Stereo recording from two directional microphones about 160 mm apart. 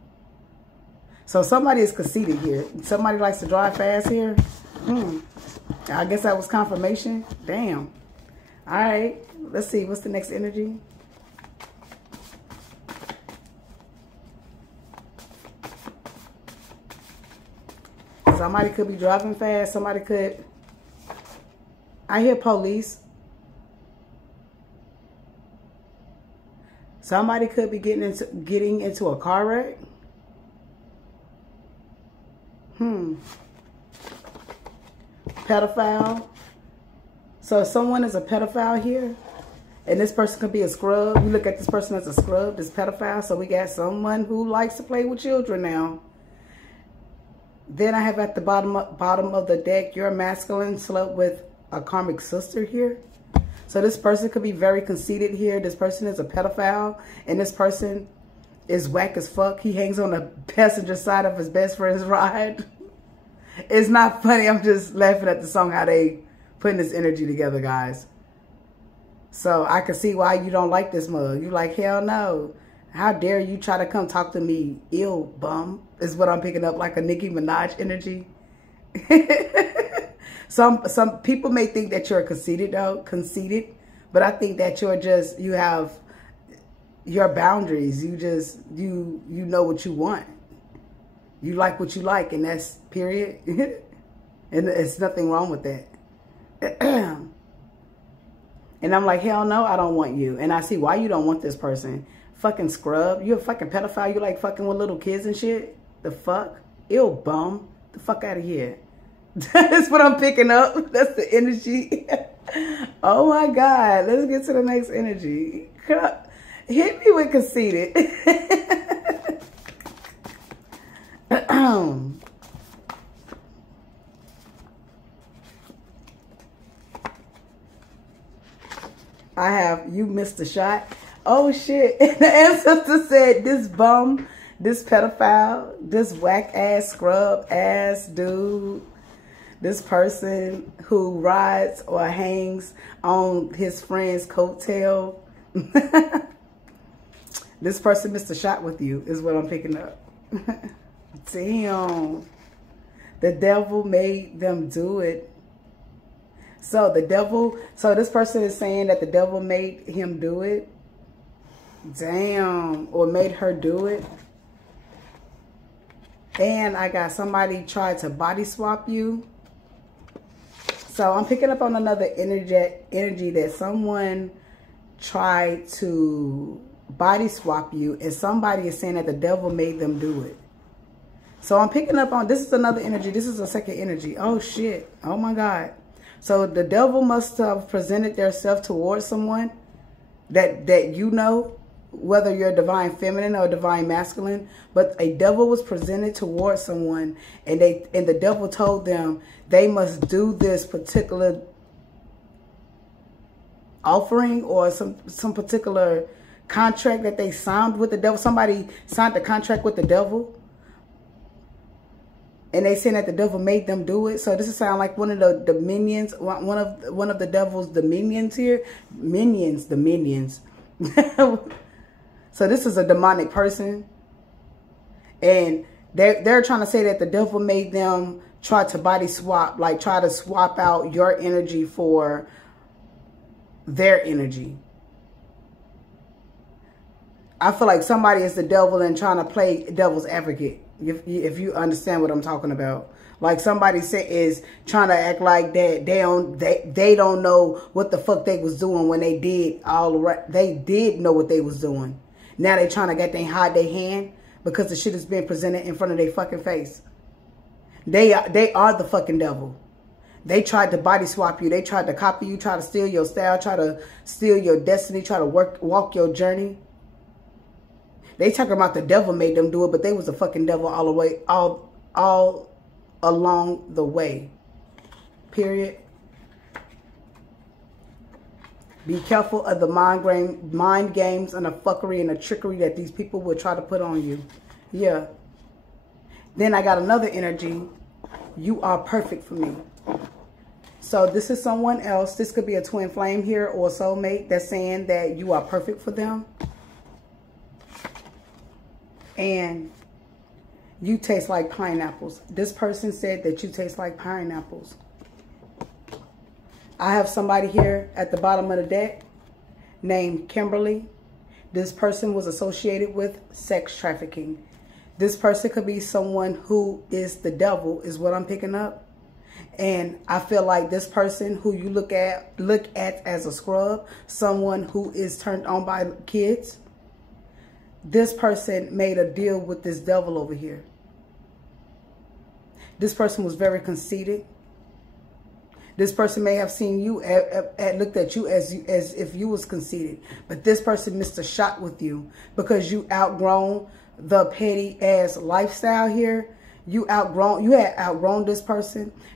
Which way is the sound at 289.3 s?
Centre (ahead or behind).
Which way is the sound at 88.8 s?
25° left (ahead or behind).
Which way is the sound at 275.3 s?
25° left (ahead or behind).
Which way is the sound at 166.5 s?
15° right (ahead or behind).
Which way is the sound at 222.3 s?
15° right (ahead or behind).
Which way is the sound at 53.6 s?
15° right (ahead or behind).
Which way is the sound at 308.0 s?
25° left (ahead or behind).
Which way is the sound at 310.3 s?
5° left (ahead or behind).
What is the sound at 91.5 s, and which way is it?
Speech, 10° right (ahead or behind).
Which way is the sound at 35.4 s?
15° right (ahead or behind).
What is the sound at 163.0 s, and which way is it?
A woman's voice, 15° right (ahead or behind).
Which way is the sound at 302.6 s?
20° right (ahead or behind).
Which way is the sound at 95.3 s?
15° right (ahead or behind).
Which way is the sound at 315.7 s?
15° right (ahead or behind).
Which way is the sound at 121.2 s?
15° right (ahead or behind).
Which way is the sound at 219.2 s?
15° right (ahead or behind).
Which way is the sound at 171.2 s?
15° right (ahead or behind).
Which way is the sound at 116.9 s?
15° right (ahead or behind).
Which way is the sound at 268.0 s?
10° right (ahead or behind).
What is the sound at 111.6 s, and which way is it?
Speech, 25° left (ahead or behind).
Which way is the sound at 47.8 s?
10° right (ahead or behind).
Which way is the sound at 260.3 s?
15° right (ahead or behind).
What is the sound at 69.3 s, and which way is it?
Speech, 15° right (ahead or behind).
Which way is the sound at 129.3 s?
15° right (ahead or behind).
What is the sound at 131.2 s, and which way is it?
Speech, 15° right (ahead or behind).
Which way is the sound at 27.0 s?
15° right (ahead or behind).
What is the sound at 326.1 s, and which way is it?
Speech, 25° left (ahead or behind).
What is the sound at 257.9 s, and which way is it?
Speech, 15° right (ahead or behind).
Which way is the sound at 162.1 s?
15° right (ahead or behind).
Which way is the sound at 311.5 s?
15° right (ahead or behind).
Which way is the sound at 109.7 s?
15° right (ahead or behind).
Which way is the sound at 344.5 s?
15° right (ahead or behind).